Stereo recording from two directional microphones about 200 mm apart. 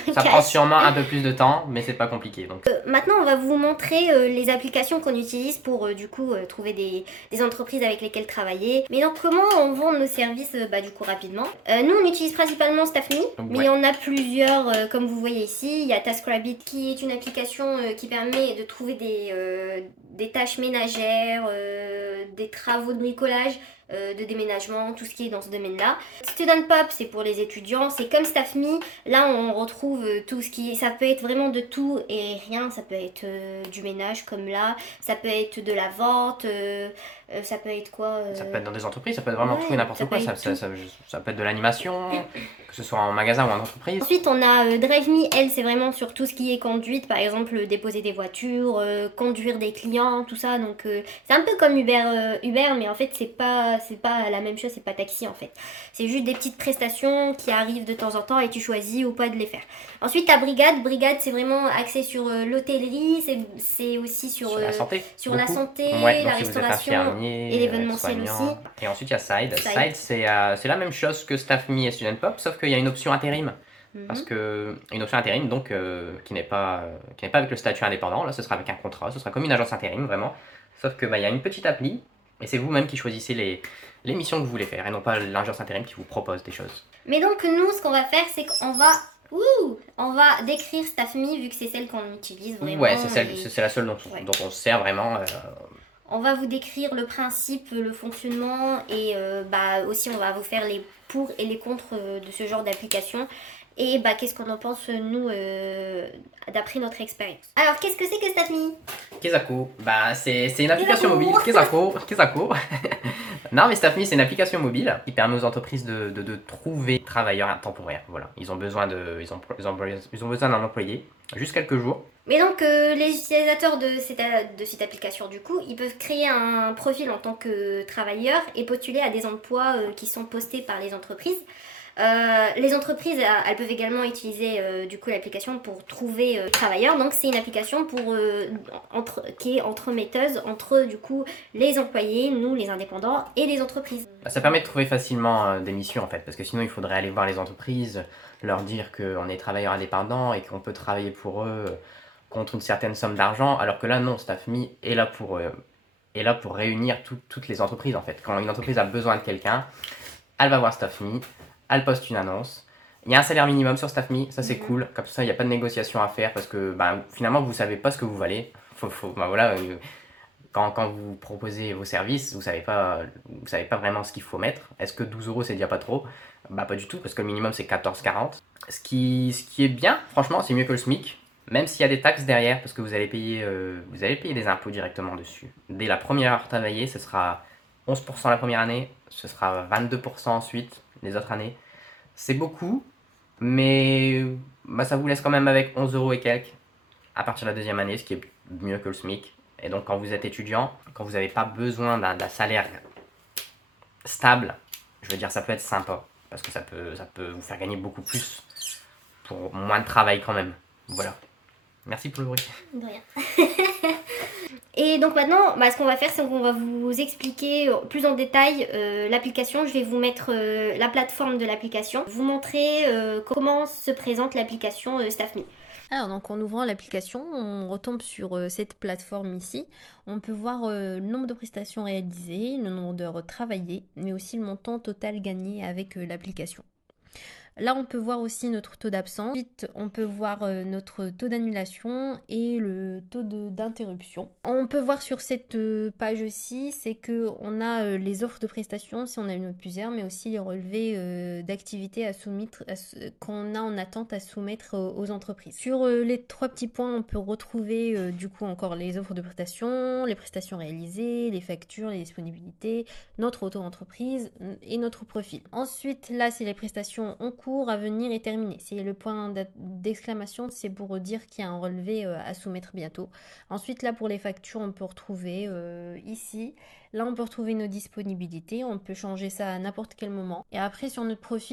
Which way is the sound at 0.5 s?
5° left (ahead or behind).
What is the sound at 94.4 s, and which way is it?
Speech, centre (ahead or behind).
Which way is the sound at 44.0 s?
35° right (ahead or behind).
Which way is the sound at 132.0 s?
45° right (ahead or behind).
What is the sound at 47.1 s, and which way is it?
A woman's voice, 35° right (ahead or behind).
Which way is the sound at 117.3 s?
10° left (ahead or behind).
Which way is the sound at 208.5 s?
Centre (ahead or behind).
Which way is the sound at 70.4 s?
10° left (ahead or behind).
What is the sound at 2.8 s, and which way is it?
A woman's voice, 40° right (ahead or behind).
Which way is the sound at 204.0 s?
10° left (ahead or behind).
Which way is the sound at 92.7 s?
5° left (ahead or behind).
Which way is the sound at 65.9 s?
Centre (ahead or behind).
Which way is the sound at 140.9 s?
45° right (ahead or behind).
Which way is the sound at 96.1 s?
40° right (ahead or behind).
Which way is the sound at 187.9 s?
10° left (ahead or behind).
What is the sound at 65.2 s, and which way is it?
A woman's voice, 45° right (ahead or behind).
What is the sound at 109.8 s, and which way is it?
Speech, 5° left (ahead or behind).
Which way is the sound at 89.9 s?
40° right (ahead or behind).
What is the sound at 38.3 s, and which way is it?
Speech, centre (ahead or behind).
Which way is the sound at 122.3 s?
45° right (ahead or behind).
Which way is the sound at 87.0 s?
40° right (ahead or behind).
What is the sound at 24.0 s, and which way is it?
A woman's voice, 45° right (ahead or behind).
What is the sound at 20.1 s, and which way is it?
Speech, 45° right (ahead or behind).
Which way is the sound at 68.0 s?
Centre (ahead or behind).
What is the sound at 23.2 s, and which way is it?
Speech, 45° right (ahead or behind).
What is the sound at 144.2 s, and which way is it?
Speech, 10° left (ahead or behind).